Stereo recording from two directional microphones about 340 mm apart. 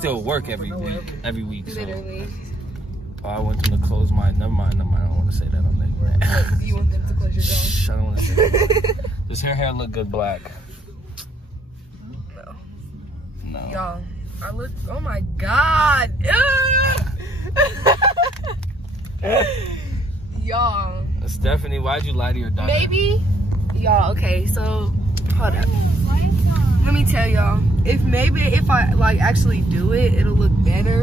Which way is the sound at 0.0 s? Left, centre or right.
Centre.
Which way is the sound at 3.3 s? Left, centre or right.
Centre.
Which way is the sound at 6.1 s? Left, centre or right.
Centre.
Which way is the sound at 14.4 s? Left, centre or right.
Centre.